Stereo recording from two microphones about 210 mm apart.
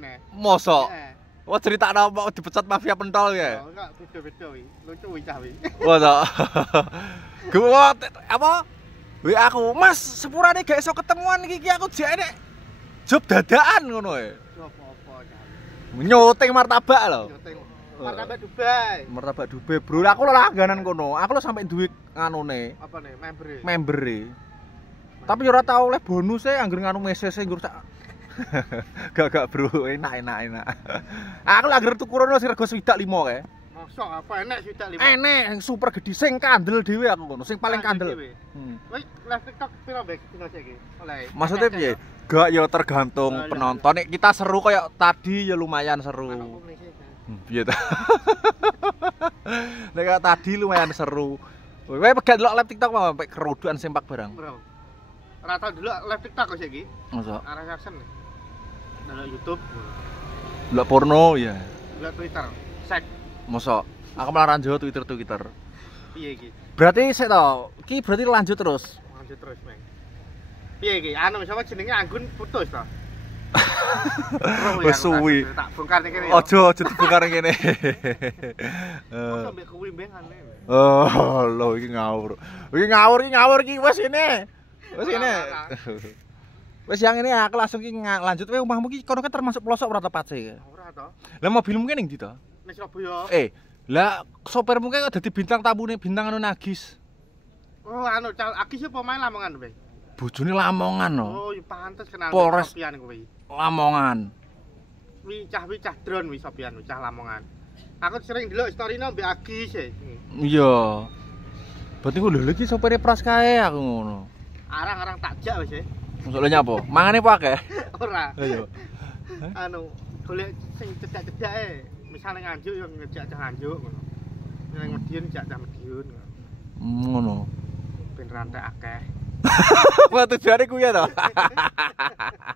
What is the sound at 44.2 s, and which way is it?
Speech, 5° right (ahead or behind).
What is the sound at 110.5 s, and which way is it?
Speech, centre (ahead or behind).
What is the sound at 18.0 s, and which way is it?
Speech, 10° left (ahead or behind).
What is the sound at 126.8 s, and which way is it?
Speech, 15° right (ahead or behind).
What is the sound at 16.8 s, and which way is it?
Speech, 25° left (ahead or behind).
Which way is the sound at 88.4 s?
5° left (ahead or behind).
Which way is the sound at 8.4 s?
10° right (ahead or behind).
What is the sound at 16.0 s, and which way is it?
A man's voice, 5° left (ahead or behind).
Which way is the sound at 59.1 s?
Centre (ahead or behind).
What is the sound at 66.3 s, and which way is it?
Speech, centre (ahead or behind).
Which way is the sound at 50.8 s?
Centre (ahead or behind).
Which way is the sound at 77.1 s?
Centre (ahead or behind).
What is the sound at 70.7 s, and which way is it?
A man's voice, 5° left (ahead or behind).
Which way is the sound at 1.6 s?
5° right (ahead or behind).